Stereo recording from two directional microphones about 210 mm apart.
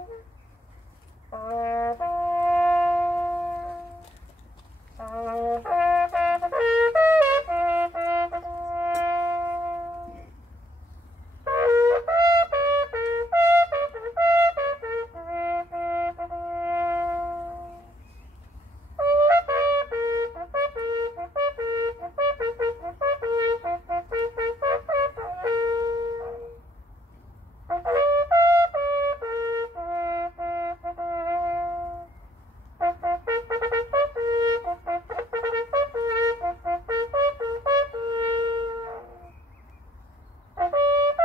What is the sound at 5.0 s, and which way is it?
Brass instrument, centre (ahead or behind).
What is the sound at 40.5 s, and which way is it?
Wind instrument, 15° right (ahead or behind).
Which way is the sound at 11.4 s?
15° right (ahead or behind).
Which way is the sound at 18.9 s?
15° right (ahead or behind).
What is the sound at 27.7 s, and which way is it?
Trumpet, 15° right (ahead or behind).